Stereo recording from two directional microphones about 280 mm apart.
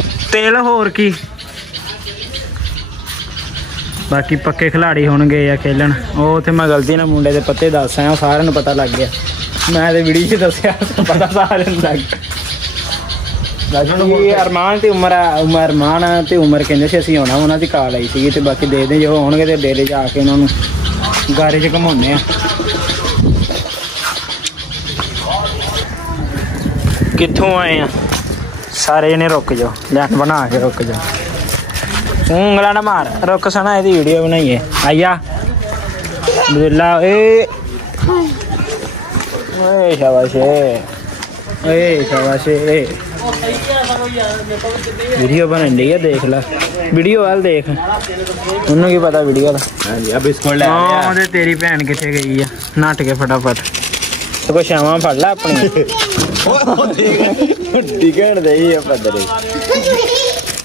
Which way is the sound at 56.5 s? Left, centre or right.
Centre.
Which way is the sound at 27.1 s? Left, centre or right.
Centre.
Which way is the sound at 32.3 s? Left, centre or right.
Centre.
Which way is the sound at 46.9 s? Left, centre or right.
Centre.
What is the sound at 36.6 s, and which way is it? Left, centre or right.
Speech, centre.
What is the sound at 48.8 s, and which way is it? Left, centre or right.
Speech, centre.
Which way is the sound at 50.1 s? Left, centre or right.
Centre.